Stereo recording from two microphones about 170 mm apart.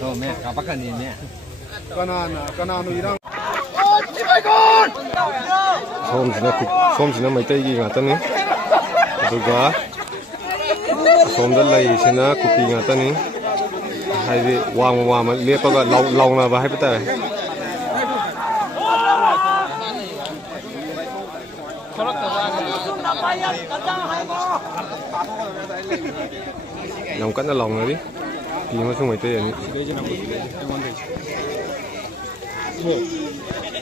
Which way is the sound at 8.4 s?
15° left (ahead or behind).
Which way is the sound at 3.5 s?
10° left (ahead or behind).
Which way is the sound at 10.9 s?
35° left (ahead or behind).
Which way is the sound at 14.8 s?
5° right (ahead or behind).